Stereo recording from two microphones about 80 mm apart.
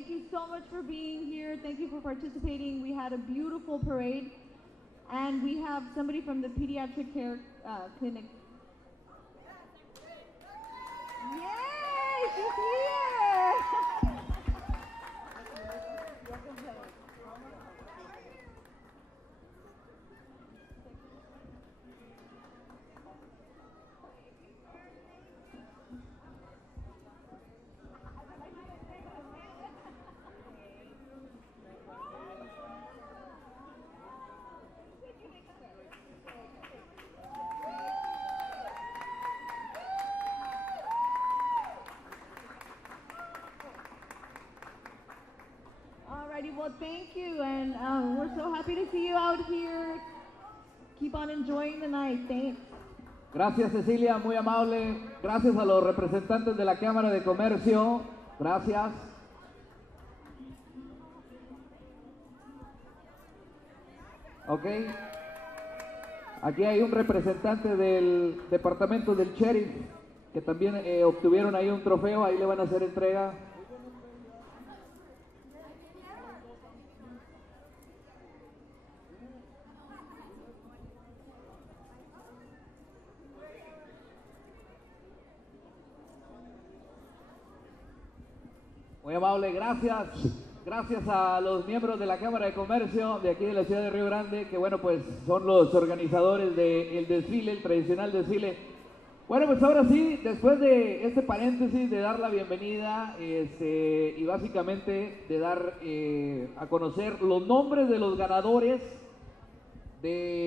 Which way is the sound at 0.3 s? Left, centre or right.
Centre.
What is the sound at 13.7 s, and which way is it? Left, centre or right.
Music, centre.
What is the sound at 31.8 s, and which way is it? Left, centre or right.
Chatter, centre.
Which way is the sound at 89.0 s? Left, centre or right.
Centre.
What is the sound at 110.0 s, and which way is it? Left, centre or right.
A man's voice, centre.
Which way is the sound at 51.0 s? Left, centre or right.
Centre.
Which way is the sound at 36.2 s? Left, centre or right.
Centre.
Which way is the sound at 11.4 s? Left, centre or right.
Centre.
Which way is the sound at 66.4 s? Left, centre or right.
Centre.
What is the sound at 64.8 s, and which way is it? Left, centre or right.
Music, right.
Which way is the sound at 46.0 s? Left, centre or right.
Centre.